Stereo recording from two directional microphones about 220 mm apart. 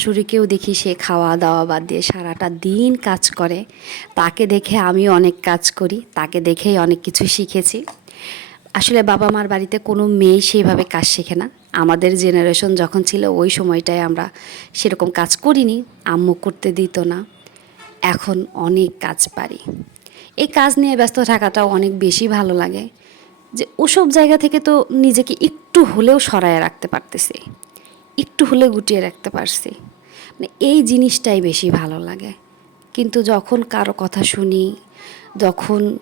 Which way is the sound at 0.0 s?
45° right (ahead or behind).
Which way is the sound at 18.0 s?
45° right (ahead or behind).